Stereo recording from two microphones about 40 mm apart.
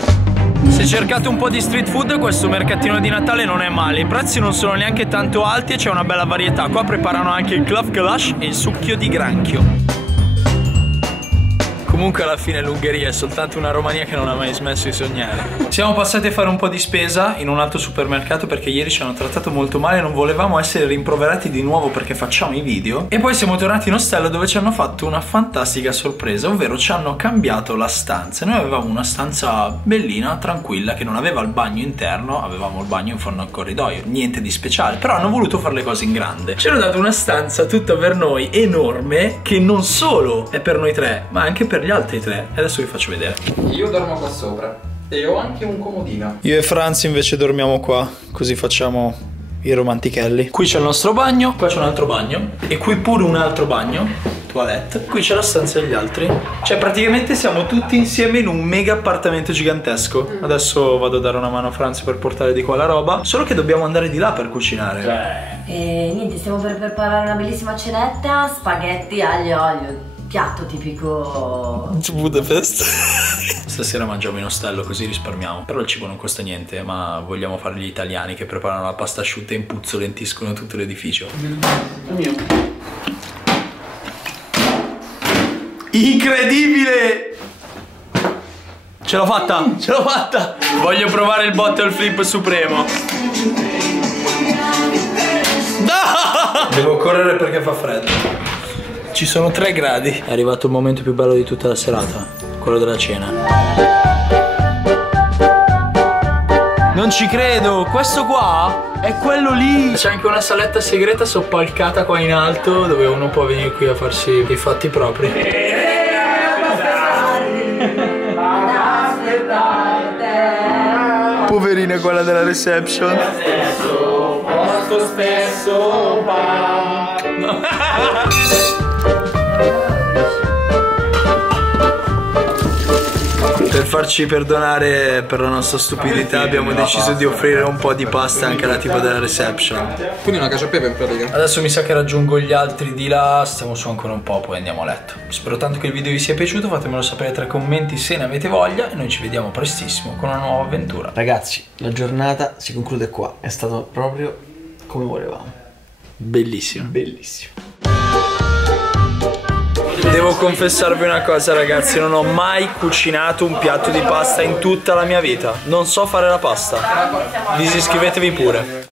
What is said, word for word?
Se cercate un po' di street food, questo mercatino di Natale non è male. I prezzi non sono neanche tanto alti e c'è una bella varietà. Qua preparano anche il klaf gulasch e il succhio di granchio. Comunque alla fine l'Ungheria è soltanto una Romania che non ha mai smesso di sognare. Siamo passati a fare un po' di spesa in un altro supermercato perché ieri ci hanno trattato molto male e non volevamo essere rimproverati di nuovo perché facciamo i video. E poi siamo tornati in ostello dove ci hanno fatto una fantastica sorpresa, ovvero ci hanno cambiato la stanza. Noi avevamo una stanza bellina, tranquilla, che non aveva il bagno interno, avevamo il bagno in fondo al corridoio, niente di speciale, però hanno voluto fare le cose in grande. Ci hanno dato una stanza tutta per noi, enorme, che non solo è per noi tre, ma anche per gli altri tre. E adesso vi faccio vedere. Io dormo qua sopra e ho anche un comodino. Io e Franz invece dormiamo qua, così facciamo i romantichelli. Qui c'è il nostro bagno, qua c'è un altro bagno e qui pure un altro bagno, toilette. Qui c'è la stanza degli altri. Cioè praticamente siamo tutti insieme in un mega appartamento gigantesco. Adesso vado a dare una mano a Franz per portare di qua la roba. Solo che dobbiamo andare di là per cucinare. Cioè. E niente, stiamo per preparare una bellissima cenetta, spaghetti aglio e olio. Piatto tipico Budapest. Stasera mangiamo in ostello così risparmiamo. Però il cibo non costa niente, ma vogliamo fare gli italiani che preparano la pasta asciutta e impuzzolentiscono tutto l'edificio. Incredibile! Ce l'ho fatta, ce l'ho fatta! Voglio provare il bottle flip supremo. Devo correre perché fa freddo. Ci sono tre gradi. È arrivato il momento più bello di tutta la serata, quello della cena. Non ci credo, questo qua è quello lì. C'è anche una saletta segreta soppalcata qua in alto, dove uno può venire qui a farsi i fatti propri. Poverina quella della reception. Molto spesso no. Per farci perdonare per la nostra stupidità abbiamo deciso di offrire un po' di pasta anche alla tipa della reception. Quindi una cacio e pepe in pratica. Adesso mi sa che raggiungo gli altri di là, stiamo su ancora un po', poi andiamo a letto. Spero tanto che il video vi sia piaciuto, fatemelo sapere tra i commenti se ne avete voglia e noi ci vediamo prestissimo con una nuova avventura. Ragazzi, la giornata si conclude qua, è stato proprio come volevamo. Bellissimo. Bellissimo. Devo confessarvi una cosa ragazzi, non ho mai cucinato un piatto di pasta in tutta la mia vita. Non so fare la pasta. Disiscrivetevi pure.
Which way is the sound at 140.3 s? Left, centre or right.
Centre.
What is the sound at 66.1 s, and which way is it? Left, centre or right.
A man's voice, centre.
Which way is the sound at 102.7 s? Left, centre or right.
Centre.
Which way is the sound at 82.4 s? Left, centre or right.
Centre.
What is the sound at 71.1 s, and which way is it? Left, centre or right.
A man's voice, centre.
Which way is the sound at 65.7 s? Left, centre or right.
Right.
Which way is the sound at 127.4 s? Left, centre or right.
Centre.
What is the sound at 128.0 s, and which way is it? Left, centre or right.
Music, centre.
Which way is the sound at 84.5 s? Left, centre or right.
Centre.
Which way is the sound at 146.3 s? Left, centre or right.
Centre.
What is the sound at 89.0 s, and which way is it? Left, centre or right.
Speech, centre.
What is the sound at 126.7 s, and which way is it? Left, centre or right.
Music, centre.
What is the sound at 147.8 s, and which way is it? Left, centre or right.
Music, centre.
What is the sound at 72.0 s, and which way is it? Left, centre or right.
Speech, centre.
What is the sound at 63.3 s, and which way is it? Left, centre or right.
A man's voice, centre.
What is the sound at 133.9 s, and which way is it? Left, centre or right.
Speech, centre.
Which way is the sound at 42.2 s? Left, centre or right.
Centre.